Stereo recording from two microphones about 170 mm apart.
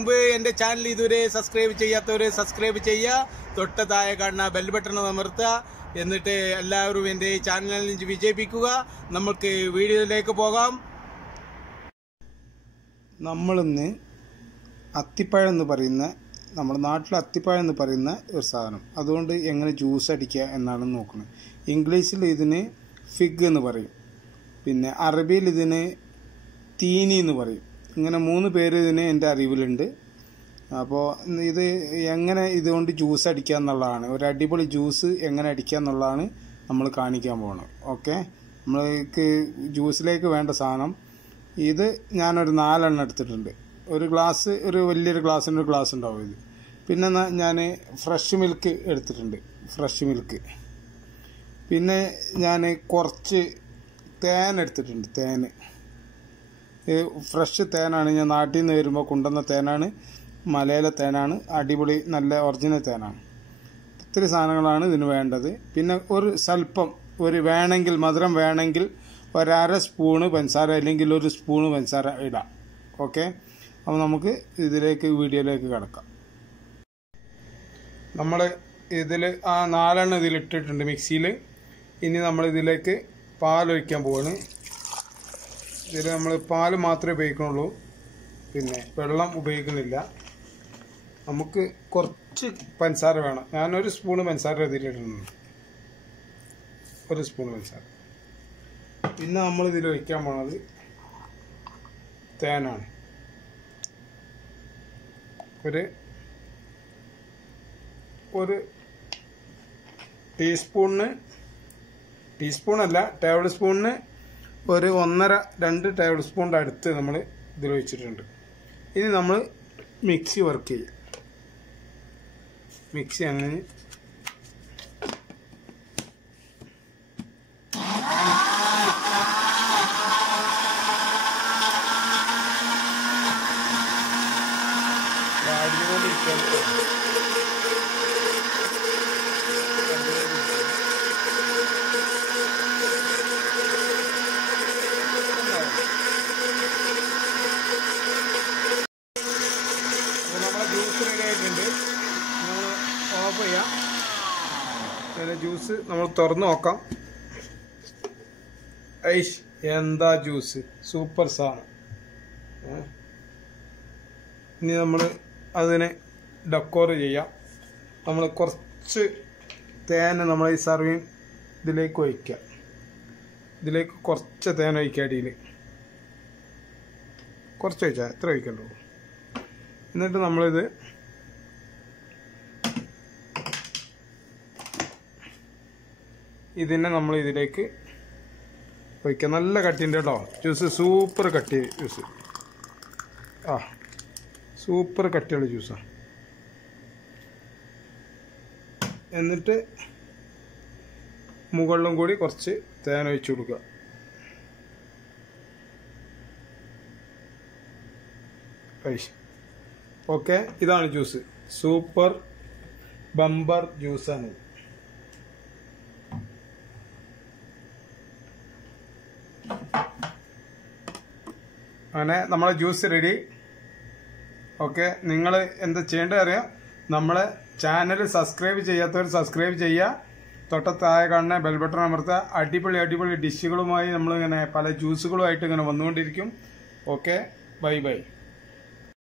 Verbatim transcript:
എന്റെ ചാനൽ ഇതുവരെ subscribe ചെയ്യാത്തവരെ subscribe ചെയ്യുക, തൊട്ട് താഴെ കാണുന്ന ബെൽ ബട്ടൺ അമർത്തുക. എന്നിട്ട് എല്ലാവരും എന്റെ ചാനലിൽ വിജയിപ്പിക്കുക. നമുക്ക് വീഡിയോയിലേക്ക് പോകാം. നമ്മളിന്ന് അത്തിപ്പഴം എന്ന് പറയുന്ന, നമ്മുടെ നാട്ടിൽ അത്തിപ്പഴം എന്ന് പറയുന്ന ഒരു സാധനം, അതുകൊണ്ട് എങ്ങനെ ജ്യൂസ് അടിക്കുക എന്നാണ് നോക്കുന്നത്. ഇംഗ്ലീഷിൽ ഇതിന് ഫിഗ് എന്ന് പറയും, പിന്നെ അറബിയിൽ ഇതിന് തീനി എന്ന് പറയും. ഇങ്ങനെ മൂന്ന് പേര് ഇതിന് എൻ്റെ അറിവിലുണ്ട്. അപ്പോൾ ഇത് എങ്ങനെ ഇതുകൊണ്ട് ജ്യൂസ് അടിക്കുക എന്നുള്ളതാണ്, ഒരു അടിപൊളി ജ്യൂസ് എങ്ങനെ അടിക്കുക എന്നുള്ളതാണ് നമ്മൾ കാണിക്കാൻ പോകുന്നത്. ഓക്കെ, നമ്മൾക്ക് ജ്യൂസിലേക്ക് വേണ്ട സാധനം ഇത് ഞാനൊരു നാലെണ്ണം എടുത്തിട്ടുണ്ട്. ഒരു ഗ്ലാസ്, ഒരു വലിയൊരു ഗ്ലാസ്സിൻ്റെ ഒരു ഗ്ലാസ് ഉണ്ടാവും ഇത്. പിന്നെ ഞാൻ ഫ്രഷ് മിൽക്ക് എടുത്തിട്ടുണ്ട്, ഫ്രഷ് മിൽക്ക്. പിന്നെ ഞാൻ കുറച്ച് തേൻ എടുത്തിട്ടുണ്ട്, തേൻ. ഫ്രഷ് തേനാണ്, ഞാൻ നാട്ടിൽ നിന്ന് വരുമ്പോൾ കൊണ്ടുവന്ന തേനാണ്, മലയിലെ തേനാണ്, അടിപൊളി നല്ല ഒറിജിനൽ തേനാണ്. ഇത്തിരി സാധനങ്ങളാണ് ഇതിന് വേണ്ടത്. പിന്നെ ഒരു സ്വല്പം, ഒരു വേണമെങ്കിൽ മധുരം വേണമെങ്കിൽ ഒരര സ്പൂണ് പഞ്ചസാര അല്ലെങ്കിൽ ഒരു സ്പൂണ് പഞ്ചസാര ഇടാം. ഓക്കെ, അപ്പോൾ നമുക്ക് ഇതിലേക്ക് വീഡിയോയിലേക്ക് കിടക്കാം. നമ്മൾ ഇതിൽ ആ നാലെണ്ണം ഇതിലിട്ടിട്ടുണ്ട് മിക്സിയിൽ. ഇനി നമ്മൾ ഇതിലേക്ക് പാലൊഴിക്കാൻ പോവാണ്. ഇതിൽ നമ്മൾ പാൽ മാത്രമേ ഉപയോഗിക്കുന്നുള്ളൂ, പിന്നെ വെള്ളം ഉപയോഗിക്കുന്നില്ല. നമുക്ക് കുറച്ച് പഞ്ചസാര വേണം. ഞാനൊരു സ്പൂണ് പഞ്ചസാര ഇതിലിടുന്നുണ്ട്, ഒരു സ്പൂൺ പഞ്ചസാര. പിന്നെ നമ്മൾ ഇതിൽ ഒഴിക്കാൻ പോണത് തേനാണ്. ഒരു ഒരു ടീസ്പൂണിന്, ടീസ്പൂണല്ല ടേബിൾ സ്പൂണിന് ഒരു ഒന്നര രണ്ട് ടേബിൾ സ്പൂണിൻ്റെ അടുത്ത് നമ്മൾ ഇതിൽ ഒഴിച്ചിട്ടുണ്ട്. ഇനി നമ്മൾ മിക്സി വർക്ക് ചെയ്യാം. മിക്സി അങ്ങനെ ഓഫ് ചെയ്യാം. പിന്നെ ജ്യൂസ് നമ്മൾ തുറന്ന് നോക്കാം. ഐഷ്, എന്താ ജ്യൂസ്, സൂപ്പർ സാധനം. ഇനി നമ്മൾ അതിനെ ഡെക്കോർ ചെയ്യാം. നമ്മൾ കുറച്ച് തേൻ നമ്മൾ ഈ സർവിങ് ഇതിലേക്ക് ഒഴിക്കുക. ഇതിലേക്ക് കുറച്ച് തേൻ ഒഴിക്കുക. അടിയിൽ കുറച്ച് ഒഴിച്ചാൽ എത്ര ഒഴിക്കണ്ടോ. എന്നിട്ട് നമ്മളിത് ഇതിനെ നമ്മൾ ഇതിലേക്ക് ഒഴിക്കുക. നല്ല കട്ടിയുണ്ട് കേട്ടോ ജ്യൂസ്, സൂപ്പർ കട്ടി ജ്യൂസ്. ആ സൂപ്പർ കട്ടിയുള്ള ജ്യൂസാണ്. എന്നിട്ട് മുകളിലും കൂടി കുറച്ച് തേൻ ഒഴിച്ചു കൊടുക്കുക. ഓക്കെ, ഇതാണ് ജ്യൂസ്. സൂപ്പർ ബമ്പർ ജ്യൂസാണ്. അങ്ങനെ നമ്മളെ ജ്യൂസ് റെഡി. ഓക്കെ, നിങ്ങൾ എന്താ ചെയ്യേണ്ടത് അറിയാം. നമ്മളെ ചാനൽ സബ്സ്ക്രൈബ് ചെയ്യാത്തവർ സബ്സ്ക്രൈബ് ചെയ്യുക, തൊട്ട് താഴെ കാണുന്ന ബെൽ ബട്ടൺ അമർത്തുക. അടിപൊളി അടിപൊളി ഡിഷുകളുമായി നമ്മളിങ്ങനെ പല ജ്യൂസുകളുമായിട്ട് ഇങ്ങനെ വന്നുകൊണ്ടിരിക്കും. Okay, bye bye.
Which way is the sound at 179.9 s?
20° right (ahead or behind).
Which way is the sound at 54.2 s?
20° right (ahead or behind).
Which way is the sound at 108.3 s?
15° left (ahead or behind).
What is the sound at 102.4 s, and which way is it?
Speech, 10° left (ahead or behind).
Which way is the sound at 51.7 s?
20° right (ahead or behind).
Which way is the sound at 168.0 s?
25° right (ahead or behind).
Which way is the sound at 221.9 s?
15° right (ahead or behind).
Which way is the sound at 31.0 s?
10° right (ahead or behind).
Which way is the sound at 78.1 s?
5° left (ahead or behind).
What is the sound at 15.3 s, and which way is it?
Speech, 10° right (ahead or behind).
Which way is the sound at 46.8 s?
10° right (ahead or behind).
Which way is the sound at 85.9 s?
5° left (ahead or behind).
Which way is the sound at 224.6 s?
5° right (ahead or behind).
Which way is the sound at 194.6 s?
5° left (ahead or behind).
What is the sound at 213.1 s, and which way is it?
Speech, 45° right (ahead or behind).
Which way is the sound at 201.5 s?
25° right (ahead or behind).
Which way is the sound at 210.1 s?
30° right (ahead or behind).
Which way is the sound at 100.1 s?
20° left (ahead or behind).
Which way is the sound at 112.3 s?
15° left (ahead or behind).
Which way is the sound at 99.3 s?
45° left (ahead or behind).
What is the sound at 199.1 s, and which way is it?
Speech, 45° right (ahead or behind).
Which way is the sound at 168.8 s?
10° right (ahead or behind).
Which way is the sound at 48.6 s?
15° right (ahead or behind).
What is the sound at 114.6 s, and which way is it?
Speech, 25° left (ahead or behind).